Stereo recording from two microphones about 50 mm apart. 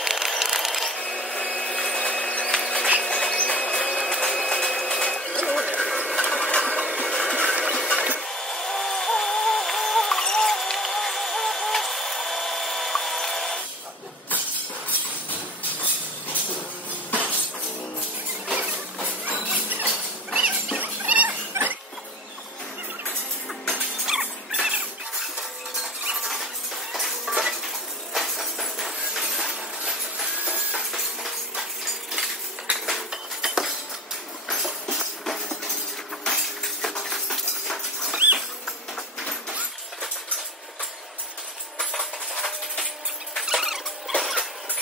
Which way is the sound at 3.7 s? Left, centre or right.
Centre.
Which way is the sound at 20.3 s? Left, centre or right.
Right.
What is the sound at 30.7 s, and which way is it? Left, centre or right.
Cutlery, centre.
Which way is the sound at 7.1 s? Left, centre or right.
Centre.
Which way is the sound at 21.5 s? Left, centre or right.
Right.